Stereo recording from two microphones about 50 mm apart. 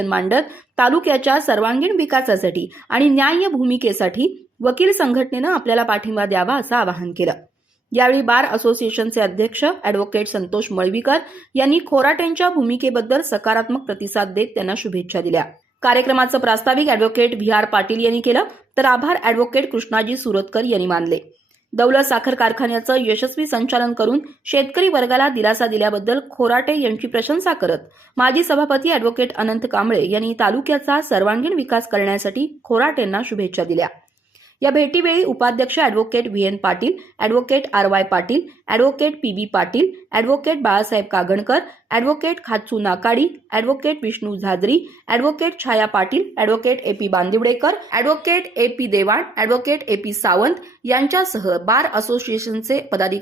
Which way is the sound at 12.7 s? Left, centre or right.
Right.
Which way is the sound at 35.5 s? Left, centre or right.
Right.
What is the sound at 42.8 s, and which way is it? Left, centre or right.
A woman's voice, right.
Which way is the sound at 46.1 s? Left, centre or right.
Right.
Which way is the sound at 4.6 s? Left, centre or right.
Right.